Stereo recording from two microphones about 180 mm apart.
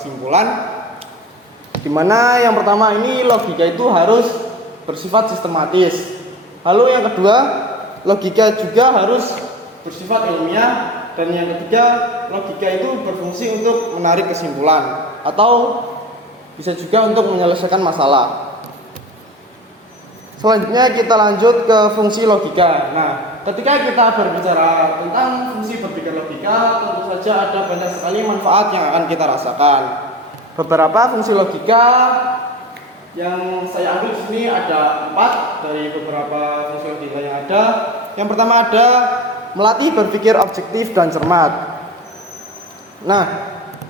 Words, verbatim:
kesimpulan, dimana yang pertama ini logika itu harus bersifat sistematis. Lalu yang kedua, logika juga harus bersifat ilmiah. Dan yang ketiga, logika itu berfungsi untuk menarik kesimpulan atau bisa juga untuk menyelesaikan masalah. Selanjutnya kita lanjut ke fungsi logika. Nah, ketika kita berbicara tentang fungsi berpikir logika, tentu saja ada banyak sekali manfaat yang akan kita rasakan. Beberapa fungsi logika yang saya ambil di sini ada empat dari beberapa fungsi logika yang ada. Yang pertama ada melatih berpikir objektif dan cermat. Nah,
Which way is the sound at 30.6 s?
15° right (ahead or behind).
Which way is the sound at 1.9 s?
15° right (ahead or behind).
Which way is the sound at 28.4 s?
35° right (ahead or behind).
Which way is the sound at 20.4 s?
25° right (ahead or behind).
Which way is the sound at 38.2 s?
40° right (ahead or behind).